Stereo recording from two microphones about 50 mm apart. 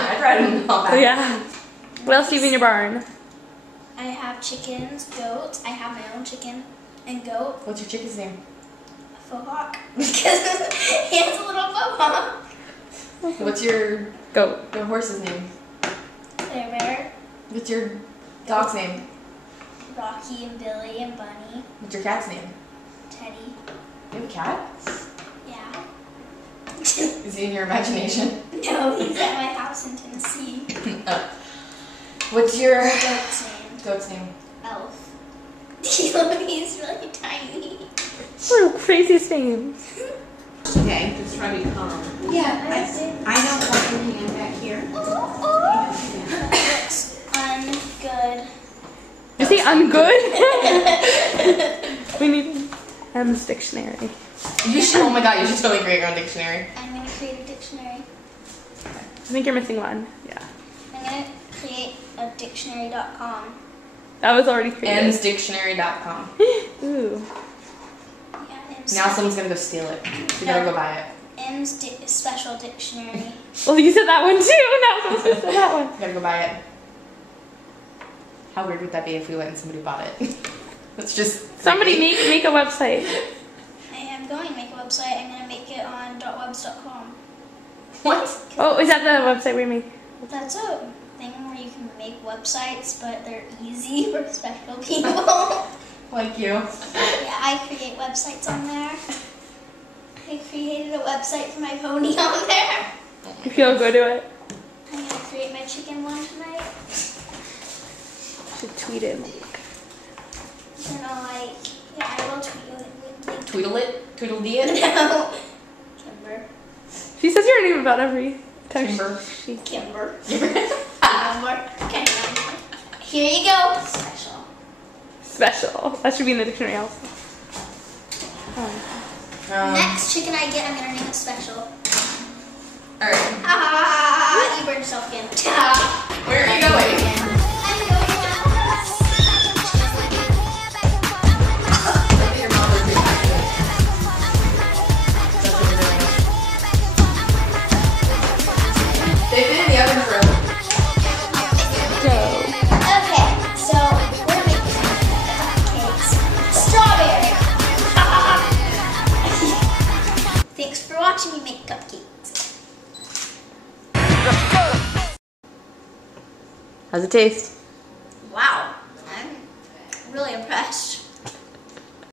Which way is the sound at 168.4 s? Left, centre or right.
Centre.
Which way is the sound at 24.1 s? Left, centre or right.
Centre.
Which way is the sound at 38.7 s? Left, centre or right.
Left.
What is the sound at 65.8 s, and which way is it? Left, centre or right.
A woman's voice, centre.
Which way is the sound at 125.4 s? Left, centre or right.
Left.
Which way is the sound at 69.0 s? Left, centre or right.
Centre.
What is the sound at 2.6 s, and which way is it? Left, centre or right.
Speech, left.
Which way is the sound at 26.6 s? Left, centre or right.
Centre.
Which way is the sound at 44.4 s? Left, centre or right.
Centre.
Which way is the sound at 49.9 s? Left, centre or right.
Left.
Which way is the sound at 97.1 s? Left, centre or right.
Centre.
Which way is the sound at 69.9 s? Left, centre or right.
Centre.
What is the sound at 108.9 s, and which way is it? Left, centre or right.
A woman's voice, centre.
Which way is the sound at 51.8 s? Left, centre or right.
Centre.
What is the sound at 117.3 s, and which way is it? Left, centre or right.
A woman's voice, centre.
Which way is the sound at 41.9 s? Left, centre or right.
Centre.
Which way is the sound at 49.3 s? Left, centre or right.
Left.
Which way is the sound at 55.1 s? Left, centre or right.
Centre.